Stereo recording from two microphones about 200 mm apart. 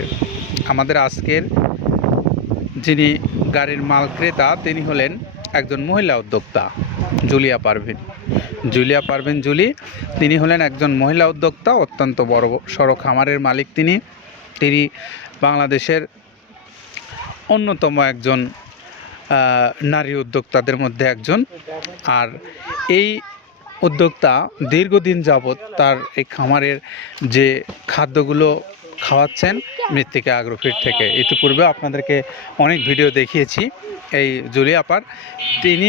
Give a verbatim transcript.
আমাদের আজকের যিনি গাড়ির মাল ক্রেতা তিনি হলেন একজন মহিলা উদ্যোক্তা Julia Parvin Julia Parvin Julie তিনি হলেন একজন মহিলা উদ্যোক্তা, অত্যন্ত বড় সড়ো খামারের মালিক। তিনি তিনি বাংলাদেশের অন্যতম একজন নারী উদ্যোক্তাদের মধ্যে একজন। আর এই উদ্যোক্তা দীর্ঘদিন যাবৎ তার এই খামারের যে খাদ্যগুলো খাওয়াচ্ছেন মৃত্তিকা অ্যাগ্রোফিড থেকে। ইতিপূর্বে আপনাদেরকে অনেক ভিডিও দেখিয়েছি এই জুলিয়া আপার। তিনি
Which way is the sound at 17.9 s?
65° left (ahead or behind).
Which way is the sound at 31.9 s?
45° left (ahead or behind).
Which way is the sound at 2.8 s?
65° left (ahead or behind).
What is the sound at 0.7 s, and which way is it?
Speech, 65° left (ahead or behind).